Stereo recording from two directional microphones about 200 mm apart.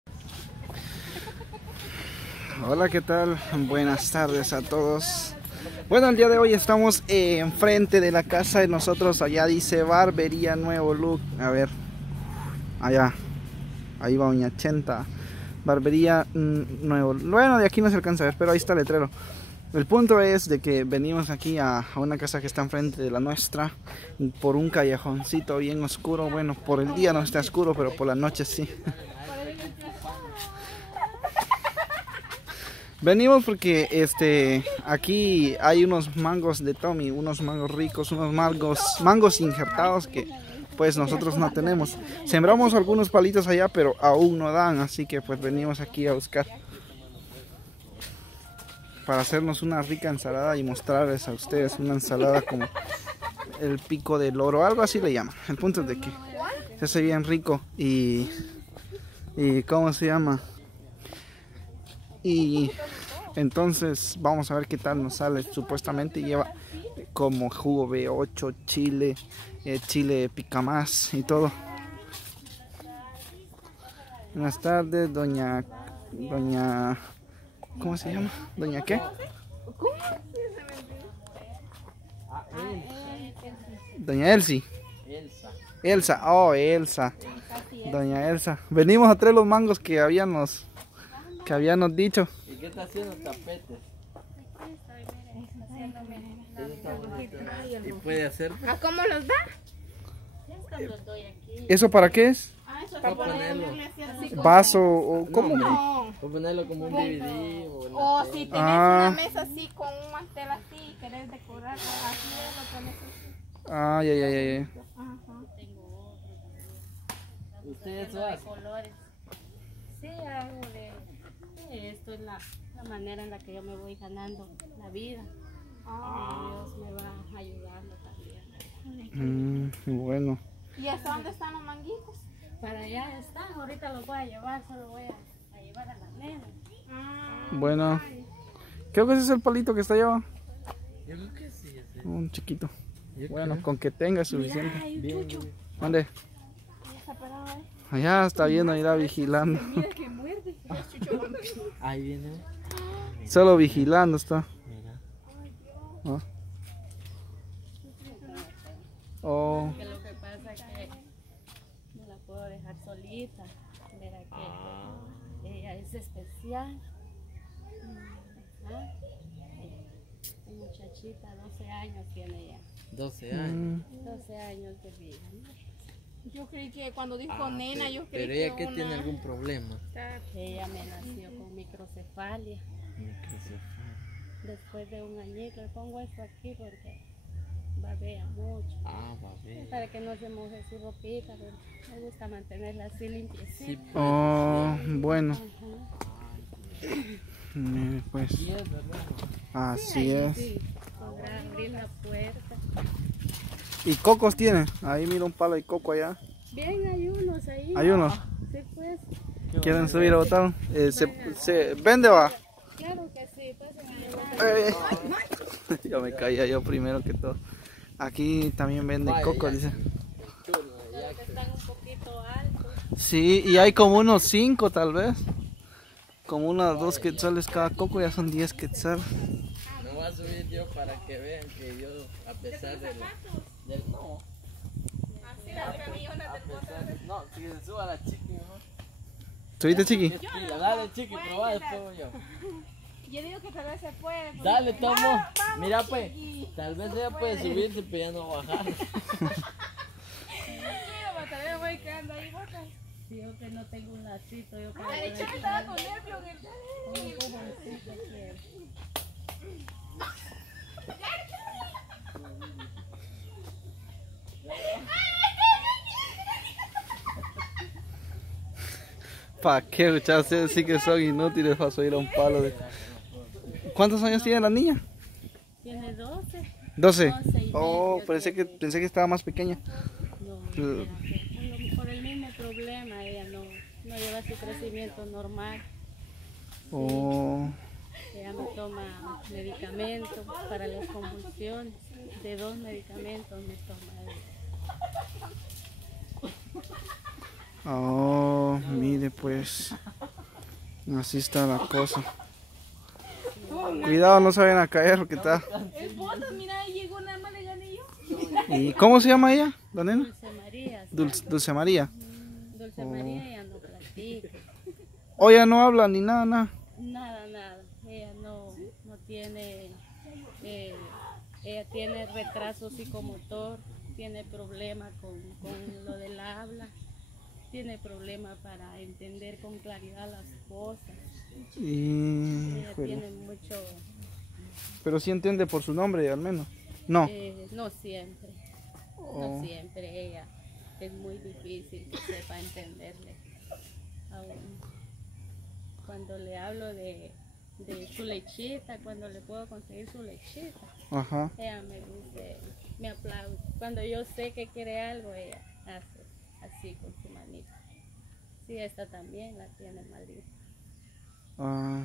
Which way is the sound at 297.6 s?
Centre (ahead or behind).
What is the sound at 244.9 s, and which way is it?
Speech, 20° right (ahead or behind).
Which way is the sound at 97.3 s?
50° right (ahead or behind).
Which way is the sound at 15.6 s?
5° right (ahead or behind).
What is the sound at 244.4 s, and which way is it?
Speech, 35° right (ahead or behind).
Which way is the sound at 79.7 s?
30° right (ahead or behind).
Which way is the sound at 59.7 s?
5° right (ahead or behind).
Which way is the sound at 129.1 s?
Centre (ahead or behind).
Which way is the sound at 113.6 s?
5° left (ahead or behind).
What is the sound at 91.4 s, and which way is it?
Speech, centre (ahead or behind).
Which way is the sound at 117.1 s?
50° right (ahead or behind).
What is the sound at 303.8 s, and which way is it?
Speech, 10° right (ahead or behind).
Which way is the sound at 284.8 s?
5° left (ahead or behind).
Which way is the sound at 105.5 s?
35° right (ahead or behind).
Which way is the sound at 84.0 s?
Centre (ahead or behind).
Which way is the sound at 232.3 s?
50° right (ahead or behind).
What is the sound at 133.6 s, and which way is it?
A woman's voice, 10° left (ahead or behind).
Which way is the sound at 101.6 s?
10° right (ahead or behind).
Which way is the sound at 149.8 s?
60° right (ahead or behind).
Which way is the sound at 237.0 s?
5° right (ahead or behind).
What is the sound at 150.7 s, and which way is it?
Speech, 45° right (ahead or behind).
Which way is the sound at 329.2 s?
5° left (ahead or behind).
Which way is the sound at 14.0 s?
15° right (ahead or behind).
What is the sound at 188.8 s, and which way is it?
Speech, 45° left (ahead or behind).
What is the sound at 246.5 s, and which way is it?
Speech, 25° left (ahead or behind).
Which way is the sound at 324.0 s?
5° left (ahead or behind).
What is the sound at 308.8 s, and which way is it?
Speech, 5° left (ahead or behind).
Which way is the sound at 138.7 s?
10° right (ahead or behind).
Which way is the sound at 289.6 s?
5° left (ahead or behind).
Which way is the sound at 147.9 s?
Centre (ahead or behind).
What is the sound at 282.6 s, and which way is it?
Bird, 5° left (ahead or behind).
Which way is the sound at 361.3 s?
10° right (ahead or behind).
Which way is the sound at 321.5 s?
5° left (ahead or behind).